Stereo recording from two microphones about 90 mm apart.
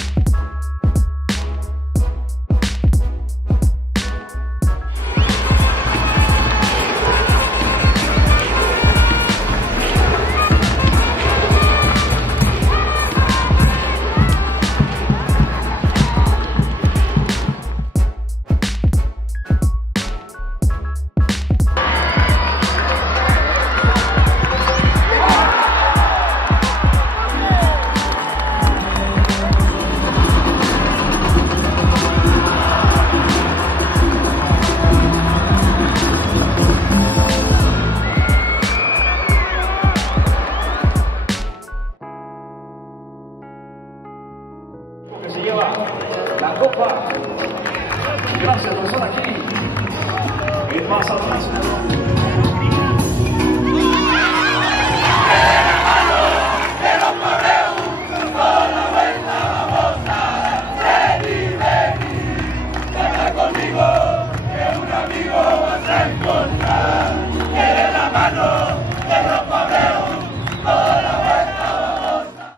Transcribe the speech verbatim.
La Copa, gracias por estar aquí, y más atrás.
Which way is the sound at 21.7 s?
25° left (ahead or behind).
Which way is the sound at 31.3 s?
20° left (ahead or behind).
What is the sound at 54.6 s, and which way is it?
Crowd, 15° right (ahead or behind).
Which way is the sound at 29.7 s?
20° left (ahead or behind).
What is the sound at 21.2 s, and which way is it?
Music, centre (ahead or behind).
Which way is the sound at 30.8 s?
20° left (ahead or behind).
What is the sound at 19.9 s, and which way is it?
Music, centre (ahead or behind).